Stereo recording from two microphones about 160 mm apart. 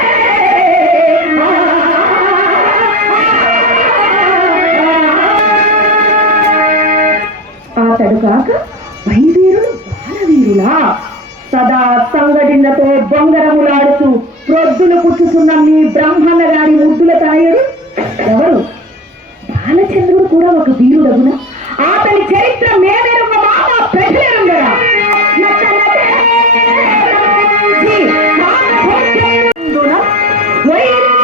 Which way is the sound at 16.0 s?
50° right (ahead or behind).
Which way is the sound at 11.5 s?
50° right (ahead or behind).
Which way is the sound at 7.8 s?
45° right (ahead or behind).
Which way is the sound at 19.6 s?
50° right (ahead or behind).